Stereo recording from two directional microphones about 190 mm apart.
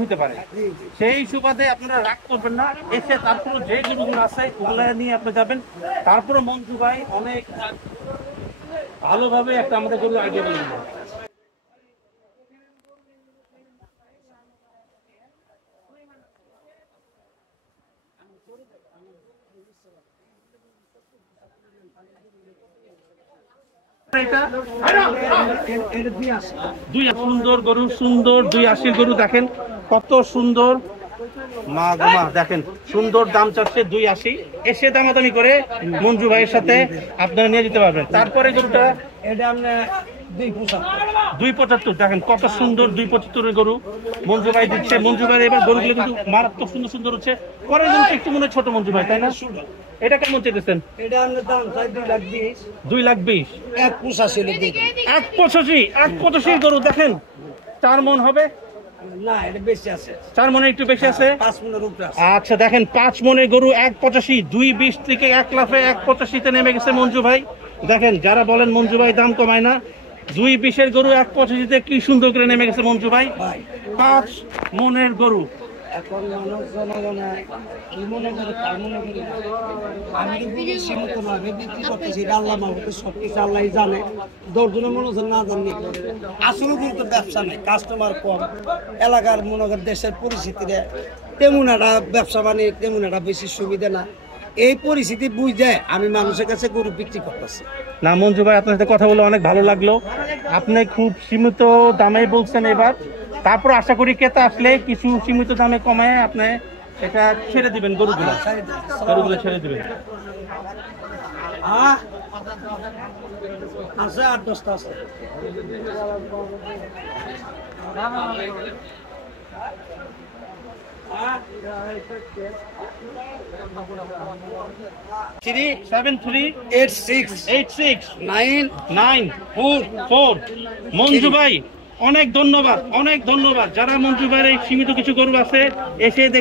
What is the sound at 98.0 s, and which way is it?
A man's voice, 65° right (ahead or behind).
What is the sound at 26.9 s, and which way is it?
Speech, 80° right.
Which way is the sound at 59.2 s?
60° right (ahead or behind).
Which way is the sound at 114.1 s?
90° right.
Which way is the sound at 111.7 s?
90° right.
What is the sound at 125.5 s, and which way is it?
Speech, 5° right (ahead or behind).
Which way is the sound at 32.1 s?
20° right (ahead or behind).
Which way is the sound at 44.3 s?
75° right (ahead or behind).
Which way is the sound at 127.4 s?
40° right (ahead or behind).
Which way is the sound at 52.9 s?
75° right (ahead or behind).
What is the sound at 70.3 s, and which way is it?
A man's voice, 70° right (ahead or behind).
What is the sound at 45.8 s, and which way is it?
A man's voice, 45° right (ahead or behind).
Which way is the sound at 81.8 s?
45° right (ahead or behind).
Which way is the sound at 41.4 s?
80° right.